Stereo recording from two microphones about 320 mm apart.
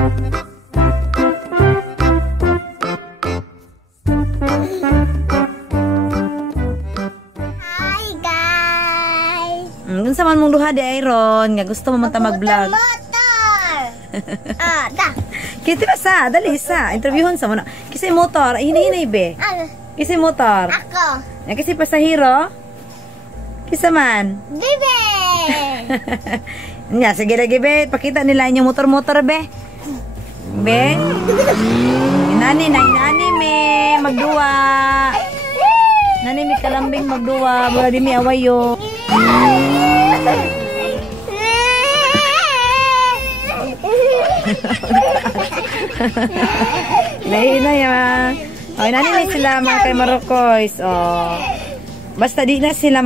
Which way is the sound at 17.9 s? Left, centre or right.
Centre.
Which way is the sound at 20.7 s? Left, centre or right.
Centre.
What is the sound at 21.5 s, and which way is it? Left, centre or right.
Speech, centre.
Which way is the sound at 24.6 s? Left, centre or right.
Centre.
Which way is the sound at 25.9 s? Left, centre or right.
Centre.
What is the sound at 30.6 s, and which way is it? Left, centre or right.
Speech, centre.